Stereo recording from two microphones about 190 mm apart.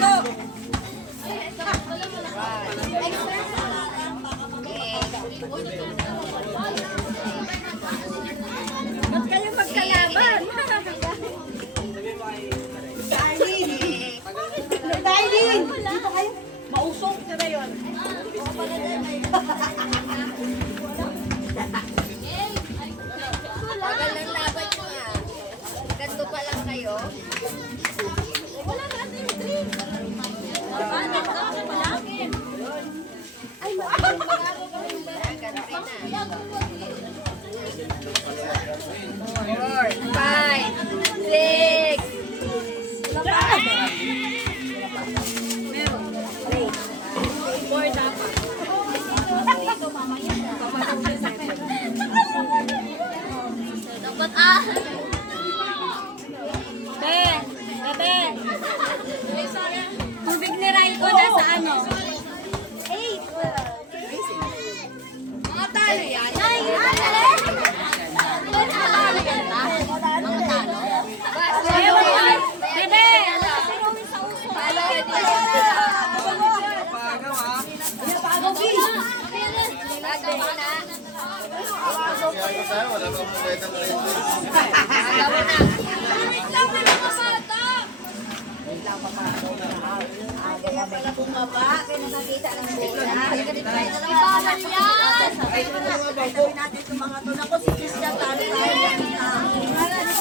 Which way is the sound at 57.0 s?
45° right (ahead or behind).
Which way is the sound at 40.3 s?
5° left (ahead or behind).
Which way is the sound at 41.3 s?
5° left (ahead or behind).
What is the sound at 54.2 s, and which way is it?
Children playing, 65° right (ahead or behind).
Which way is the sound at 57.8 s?
45° right (ahead or behind).